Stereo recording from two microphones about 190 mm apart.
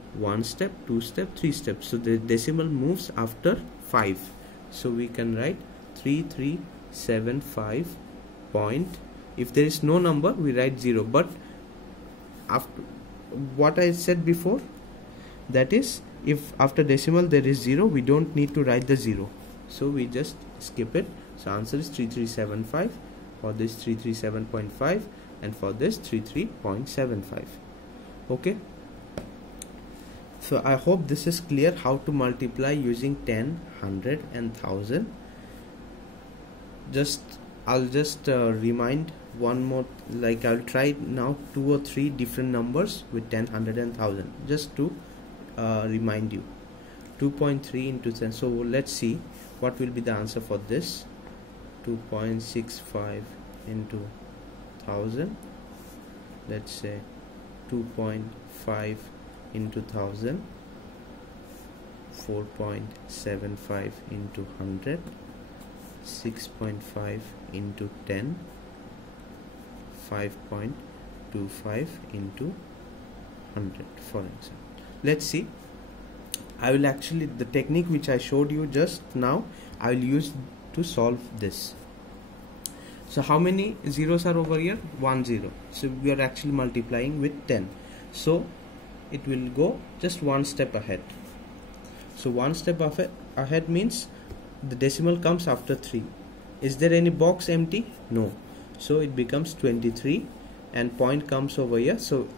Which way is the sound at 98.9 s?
65° left (ahead or behind).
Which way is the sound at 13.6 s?
60° left (ahead or behind).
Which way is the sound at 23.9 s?
75° left (ahead or behind).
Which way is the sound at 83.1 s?
65° left (ahead or behind).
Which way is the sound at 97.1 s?
75° left (ahead or behind).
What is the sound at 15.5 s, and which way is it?
Speech, 60° left (ahead or behind).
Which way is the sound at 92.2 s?
60° left (ahead or behind).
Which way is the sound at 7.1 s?
65° left (ahead or behind).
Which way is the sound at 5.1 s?
65° left (ahead or behind).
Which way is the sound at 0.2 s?
70° left (ahead or behind).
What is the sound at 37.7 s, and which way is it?
Speech, 55° left (ahead or behind).